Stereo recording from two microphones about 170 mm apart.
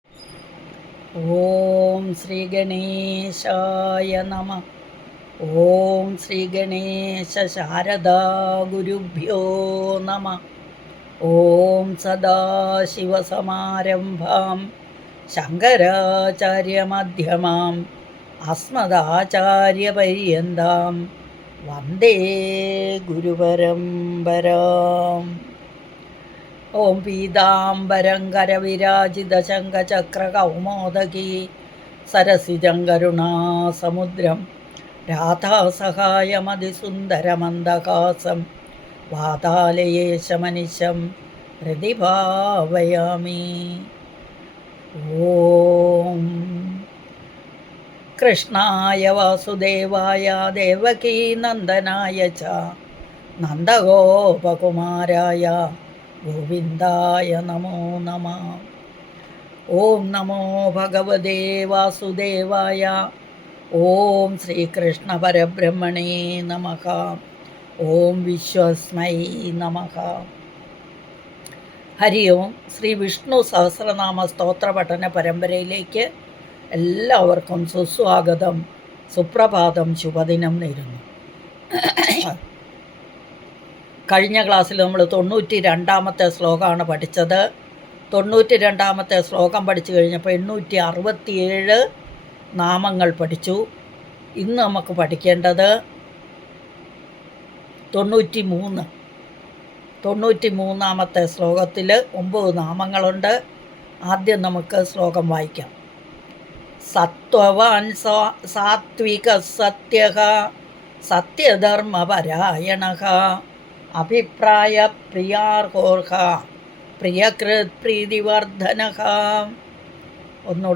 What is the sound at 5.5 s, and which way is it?
Speech, 5° right (ahead or behind).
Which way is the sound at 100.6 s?
5° right (ahead or behind).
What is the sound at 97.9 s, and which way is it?
Speech, 5° right (ahead or behind).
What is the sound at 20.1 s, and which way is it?
Speech, 5° right (ahead or behind).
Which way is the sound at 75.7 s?
5° right (ahead or behind).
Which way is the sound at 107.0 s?
5° right (ahead or behind).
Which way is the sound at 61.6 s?
5° right (ahead or behind).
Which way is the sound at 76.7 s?
5° right (ahead or behind).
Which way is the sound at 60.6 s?
5° right (ahead or behind).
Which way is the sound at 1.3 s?
5° right (ahead or behind).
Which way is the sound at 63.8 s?
5° right (ahead or behind).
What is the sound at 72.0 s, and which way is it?
Speech, 5° right (ahead or behind).